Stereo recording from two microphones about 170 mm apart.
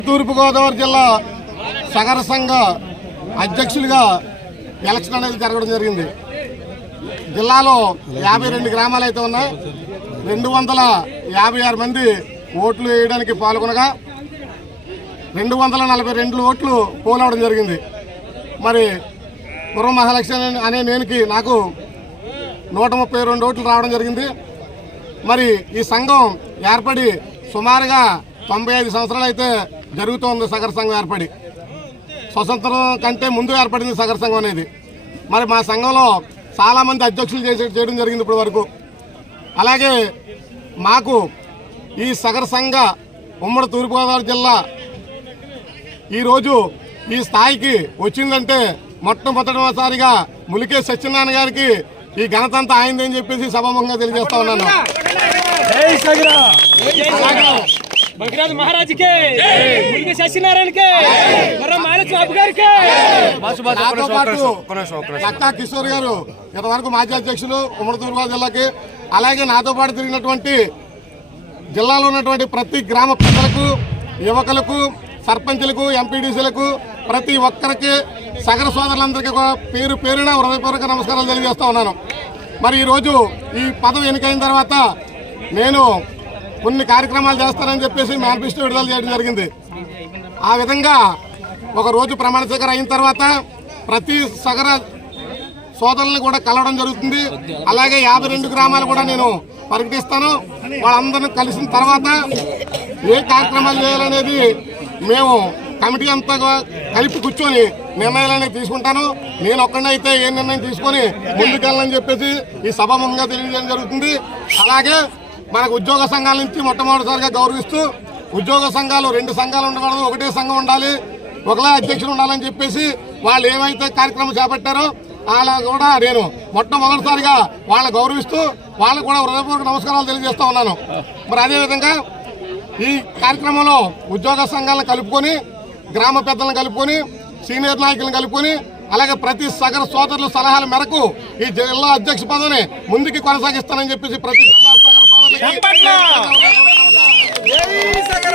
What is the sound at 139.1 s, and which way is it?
A man's voice, 25° left (ahead or behind).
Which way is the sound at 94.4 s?
30° left (ahead or behind).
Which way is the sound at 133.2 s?
5° right (ahead or behind).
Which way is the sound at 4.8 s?
35° left (ahead or behind).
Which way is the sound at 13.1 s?
5° right (ahead or behind).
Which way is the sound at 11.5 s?
30° left (ahead or behind).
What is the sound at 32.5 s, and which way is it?
Speech, 10° left (ahead or behind).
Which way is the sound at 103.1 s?
30° left (ahead or behind).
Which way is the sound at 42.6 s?
10° left (ahead or behind).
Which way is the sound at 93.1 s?
30° left (ahead or behind).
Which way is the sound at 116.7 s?
5° right (ahead or behind).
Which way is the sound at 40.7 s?
10° left (ahead or behind).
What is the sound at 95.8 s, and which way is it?
A man's voice, 30° left (ahead or behind).